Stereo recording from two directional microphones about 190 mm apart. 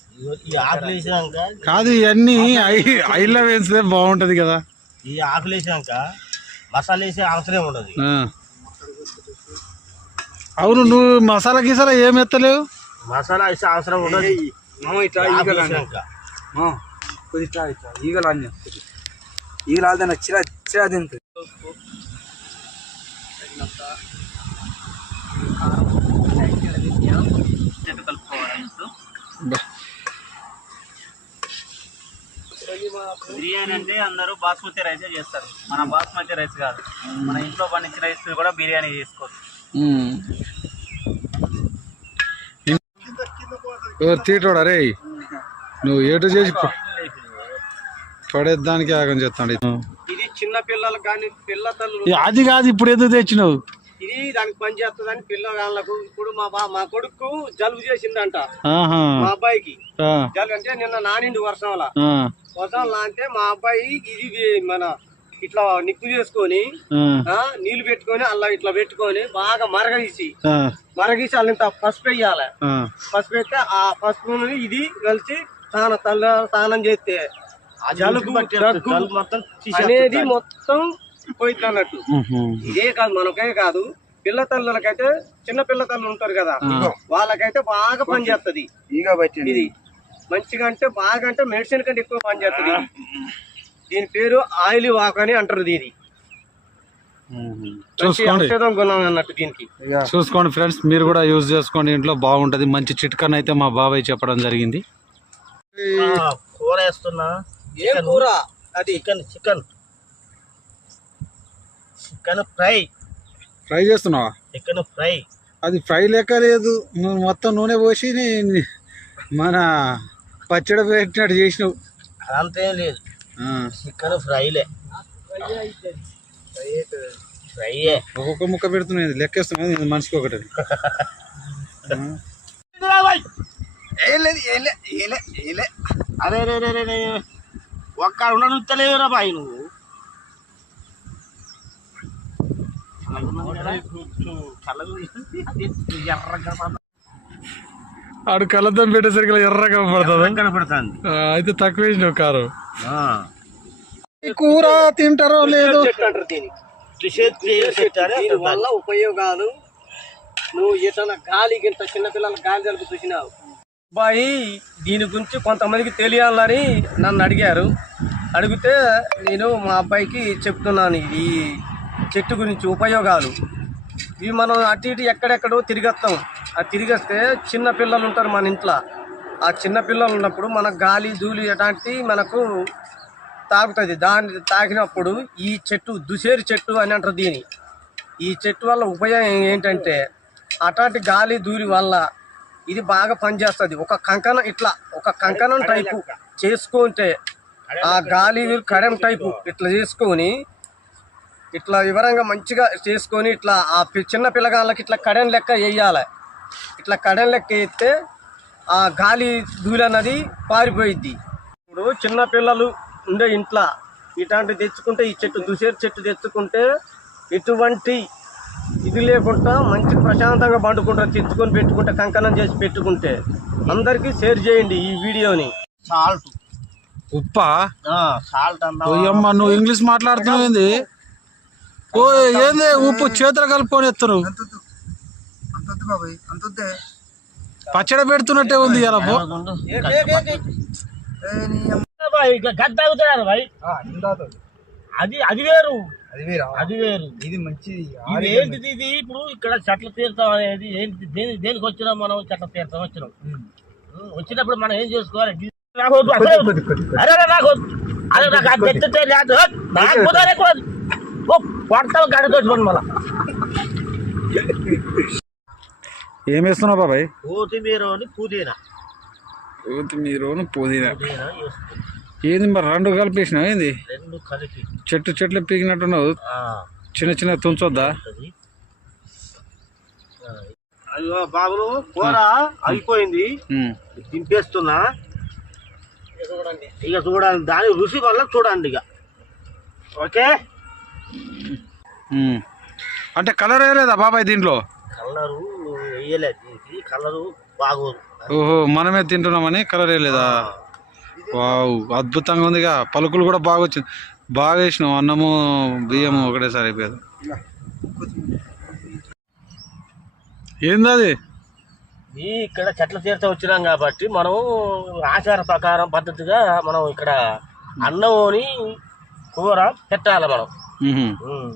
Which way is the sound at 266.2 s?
15° right (ahead or behind).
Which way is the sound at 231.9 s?
20° right (ahead or behind).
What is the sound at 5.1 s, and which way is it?
Speech, 20° left (ahead or behind).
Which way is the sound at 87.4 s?
10° left (ahead or behind).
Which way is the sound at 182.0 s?
5° left (ahead or behind).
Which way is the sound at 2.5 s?
45° right (ahead or behind).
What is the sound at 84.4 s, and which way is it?
A man's voice, 10° left (ahead or behind).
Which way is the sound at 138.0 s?
5° left (ahead or behind).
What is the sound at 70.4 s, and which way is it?
Speech, 15° right (ahead or behind).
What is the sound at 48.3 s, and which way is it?
Speech, 25° right (ahead or behind).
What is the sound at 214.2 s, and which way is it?
Speech, 10° left (ahead or behind).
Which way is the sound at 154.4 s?
20° right (ahead or behind).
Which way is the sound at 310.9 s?
20° right (ahead or behind).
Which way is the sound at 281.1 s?
15° left (ahead or behind).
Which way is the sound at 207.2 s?
10° right (ahead or behind).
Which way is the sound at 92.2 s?
10° right (ahead or behind).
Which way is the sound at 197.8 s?
5° left (ahead or behind).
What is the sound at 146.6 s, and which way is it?
A man's voice, 5° right (ahead or behind).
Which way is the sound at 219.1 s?
10° left (ahead or behind).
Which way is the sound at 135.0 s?
5° right (ahead or behind).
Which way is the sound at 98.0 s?
10° right (ahead or behind).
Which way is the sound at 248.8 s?
15° left (ahead or behind).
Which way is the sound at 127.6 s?
Centre (ahead or behind).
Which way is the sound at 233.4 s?
10° right (ahead or behind).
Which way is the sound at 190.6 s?
5° left (ahead or behind).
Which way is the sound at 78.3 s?
35° right (ahead or behind).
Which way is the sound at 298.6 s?
15° right (ahead or behind).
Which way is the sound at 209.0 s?
10° right (ahead or behind).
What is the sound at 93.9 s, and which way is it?
A man's voice, 5° right (ahead or behind).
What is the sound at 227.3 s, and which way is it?
Speech, centre (ahead or behind).